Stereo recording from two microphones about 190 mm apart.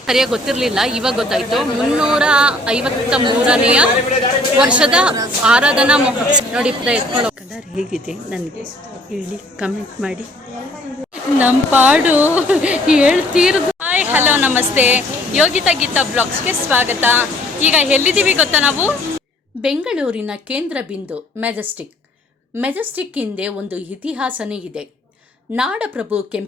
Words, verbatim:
ಸರಿಯಾಗಿ ಗೊತ್ತಿರಲಿಲ್ಲ, ಇವಾಗ ಗೊತ್ತಾಯಿತು. ಮುನ್ನೂರ ಐವತ್ತ ಮೂರನೆಯ ವರ್ಷದ ಆರಾಧನಾ ಮಹೋತ್ಸವ ನೋಡಿ. ಎತ್ಕೊಳ್ಳೋ ಕಲರ್ ಹೇಗಿದೆ ನನಗೆ ಹೇಳಿ, ಕಮೆಂಟ್ ಮಾಡಿ. ನಮ್ಮ ಪಾಡು ಹೇಳ್ತೀರದು. ಹಾಯ್, ಹಲೋ, ನಮಸ್ತೆ. ಯೋಗಿತಾ ಗೀತಾ ಬ್ಲಾಗ್ಸ್ಗೆ ಸ್ವಾಗತ. ಈಗ ಎಲ್ಲಿದ್ದೀವಿ ಗೊತ್ತಾ ನಾವು? ಬೆಂಗಳೂರಿನ ಕೇಂದ್ರ ಬಿಂದು ಮೆಜೆಸ್ಟಿಕ್. ಮೆಜೆಸ್ಟಿಕ್ ಹಿಂದೆ ಒಂದು ಇತಿಹಾಸನೇ ಇದೆ. ನಾಡಪ್ರಭು ಕೆಂಪೇಗೌಡ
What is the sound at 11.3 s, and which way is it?
A woman's voice, 10° right (ahead or behind).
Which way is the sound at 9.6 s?
5° right (ahead or behind).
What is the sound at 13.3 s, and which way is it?
Speech, 5° right (ahead or behind).